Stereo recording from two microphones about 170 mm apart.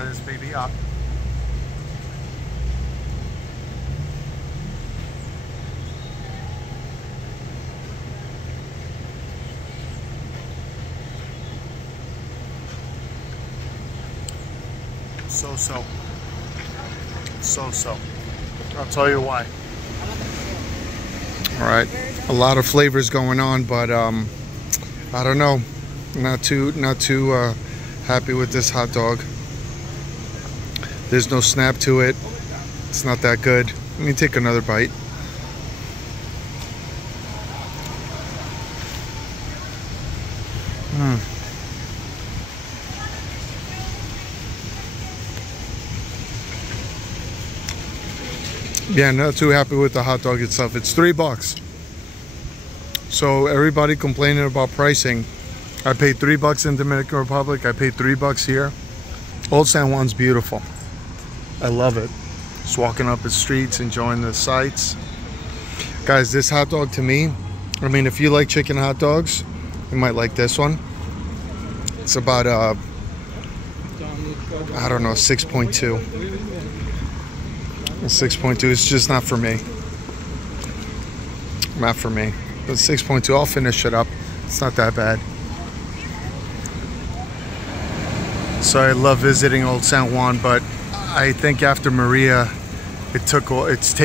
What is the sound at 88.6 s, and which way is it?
Speech, centre (ahead or behind).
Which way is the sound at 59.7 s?
20° right (ahead or behind).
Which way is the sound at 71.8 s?
5° right (ahead or behind).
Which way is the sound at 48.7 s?
5° right (ahead or behind).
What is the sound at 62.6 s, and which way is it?
Speech, 15° right (ahead or behind).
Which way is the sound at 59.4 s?
10° right (ahead or behind).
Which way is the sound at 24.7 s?
5° right (ahead or behind).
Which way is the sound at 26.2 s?
5° right (ahead or behind).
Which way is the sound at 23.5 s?
5° right (ahead or behind).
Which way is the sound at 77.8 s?
5° right (ahead or behind).